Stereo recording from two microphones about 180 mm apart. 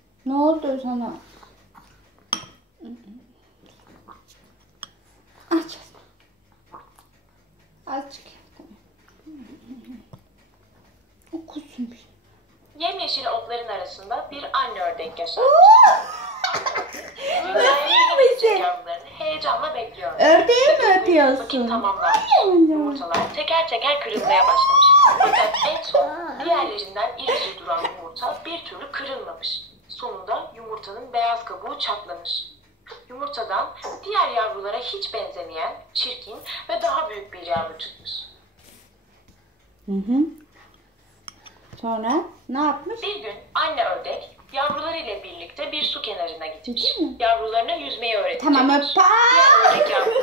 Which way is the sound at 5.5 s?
40° right (ahead or behind).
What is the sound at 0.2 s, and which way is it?
A woman's voice, 35° right (ahead or behind).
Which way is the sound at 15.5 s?
40° right (ahead or behind).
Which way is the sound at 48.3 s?
40° right (ahead or behind).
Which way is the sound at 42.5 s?
40° right (ahead or behind).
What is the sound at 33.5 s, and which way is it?
A woman's voice, centre (ahead or behind).